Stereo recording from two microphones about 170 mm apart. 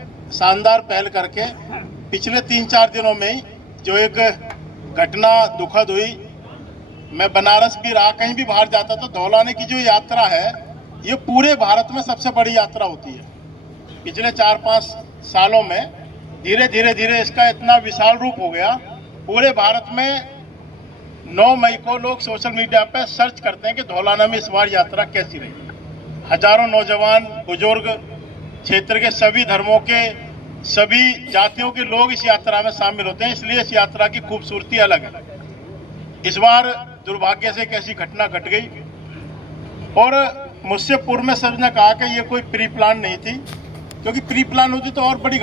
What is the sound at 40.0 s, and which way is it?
A man's voice, 60° right (ahead or behind).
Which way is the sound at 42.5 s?
55° right (ahead or behind).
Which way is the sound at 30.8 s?
60° right (ahead or behind).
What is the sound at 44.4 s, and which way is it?
Speech, 30° right (ahead or behind).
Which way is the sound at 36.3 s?
60° right (ahead or behind).